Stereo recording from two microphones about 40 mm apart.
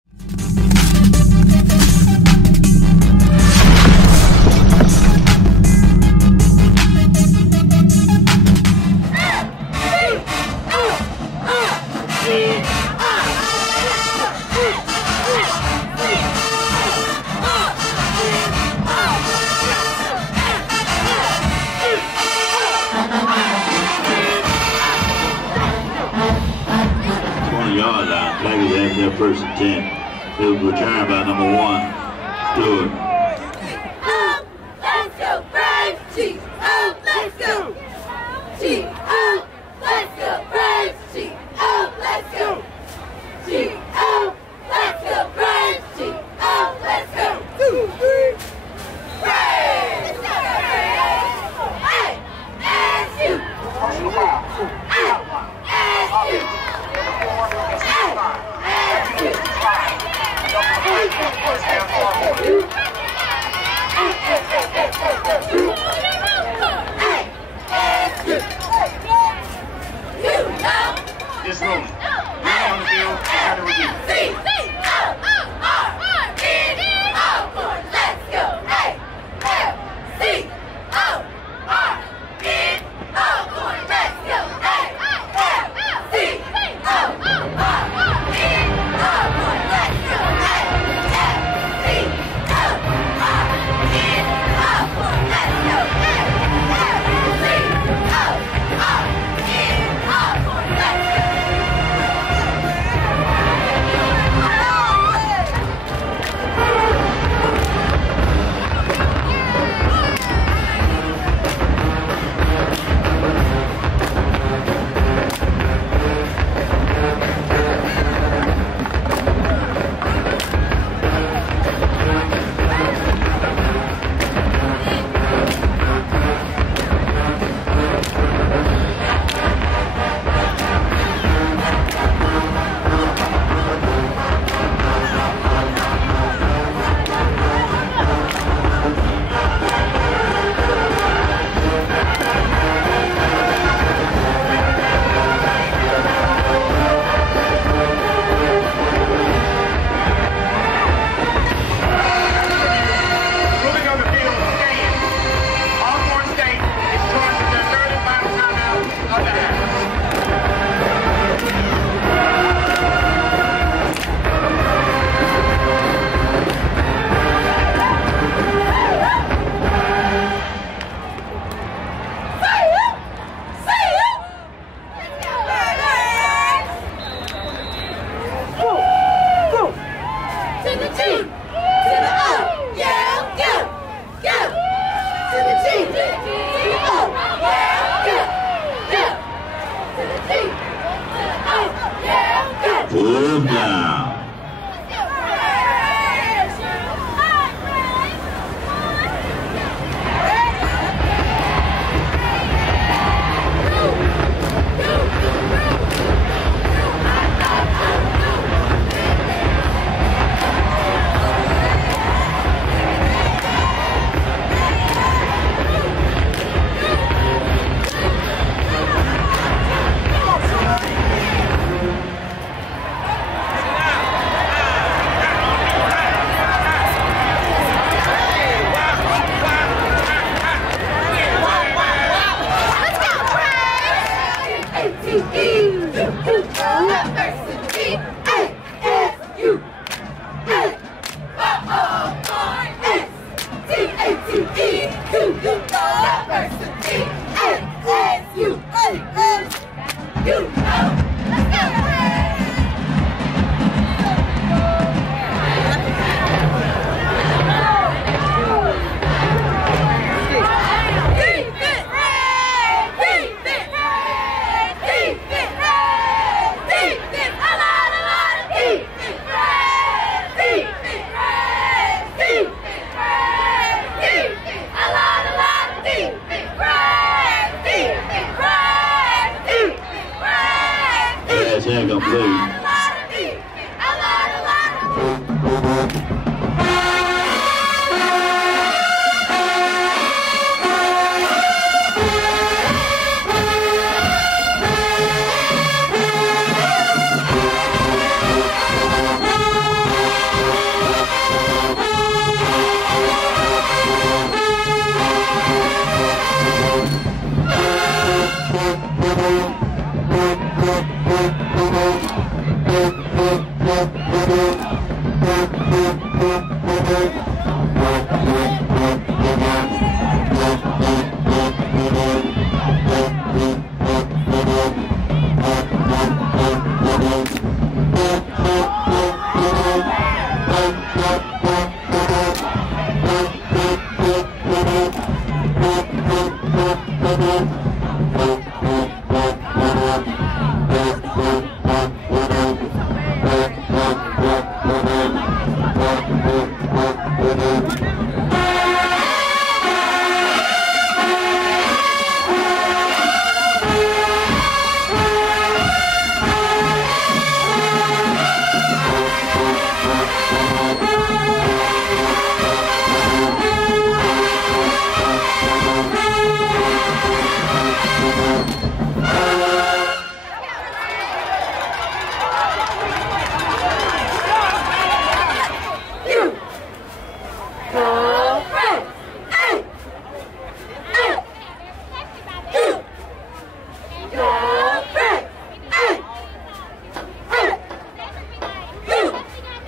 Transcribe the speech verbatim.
Yard line, Tigers have their first attempt. It was returned by number one, Stewart. Up, let's go, Braves! Chief, up, let's go! Chief, up, let's go, Braves! Chief, up, let's go! Chief, up, let's go, Braves! Chief, up, let's go! Two, three, Braves! Let's go, Braves! Hey, and shoot! Out, and shoot! This moment, you're on the field, try to review. C, C, O, O, R, E, O, let's go. A, L, C, O, R, E, O, let's go. A, L, C, O, R, E, O, let's go. A, L, C, O, R, E, O, let's go. A, L, C, O, R, E, O, let's go. Pull down.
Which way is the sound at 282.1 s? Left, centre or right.
Right.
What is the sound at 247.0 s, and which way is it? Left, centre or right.
Battle cry, right.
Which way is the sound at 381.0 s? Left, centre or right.
Centre.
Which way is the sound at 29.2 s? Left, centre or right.
Right.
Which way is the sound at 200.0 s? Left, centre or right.
Right.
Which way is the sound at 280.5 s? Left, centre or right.
Centre.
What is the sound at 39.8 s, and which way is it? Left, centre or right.
Battle cry, right.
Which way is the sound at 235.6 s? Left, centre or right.
Right.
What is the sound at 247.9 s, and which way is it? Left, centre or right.
Crowd, right.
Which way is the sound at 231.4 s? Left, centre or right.
Right.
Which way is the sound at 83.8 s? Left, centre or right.
Centre.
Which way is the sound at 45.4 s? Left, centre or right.
Right.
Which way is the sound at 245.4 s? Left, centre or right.
Right.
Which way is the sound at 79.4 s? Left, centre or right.
Centre.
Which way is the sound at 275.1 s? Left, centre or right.
Right.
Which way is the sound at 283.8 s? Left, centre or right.
Right.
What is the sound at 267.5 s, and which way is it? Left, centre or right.
Crowd, right.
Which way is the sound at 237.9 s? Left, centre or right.
Centre.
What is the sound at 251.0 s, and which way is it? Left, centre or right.
Music, centre.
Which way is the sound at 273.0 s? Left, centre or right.
Right.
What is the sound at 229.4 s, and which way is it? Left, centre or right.
Run, centre.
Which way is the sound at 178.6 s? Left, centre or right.
Right.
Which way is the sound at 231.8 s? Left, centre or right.
Centre.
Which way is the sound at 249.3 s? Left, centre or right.
Right.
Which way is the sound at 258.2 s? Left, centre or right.
Right.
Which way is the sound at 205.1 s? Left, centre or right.
Right.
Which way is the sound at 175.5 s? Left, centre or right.
Centre.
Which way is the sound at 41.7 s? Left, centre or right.
Right.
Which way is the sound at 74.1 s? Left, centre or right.
Centre.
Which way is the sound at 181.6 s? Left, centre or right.
Centre.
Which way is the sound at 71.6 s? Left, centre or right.
Centre.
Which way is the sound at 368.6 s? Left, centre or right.
Centre.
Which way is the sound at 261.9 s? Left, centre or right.
Right.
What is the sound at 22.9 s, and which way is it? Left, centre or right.
Music, centre.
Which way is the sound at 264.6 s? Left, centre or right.
Right.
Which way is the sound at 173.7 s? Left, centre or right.
Centre.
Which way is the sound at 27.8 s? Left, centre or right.
Right.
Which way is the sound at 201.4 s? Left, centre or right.
Right.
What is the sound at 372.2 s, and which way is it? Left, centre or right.
Run, centre.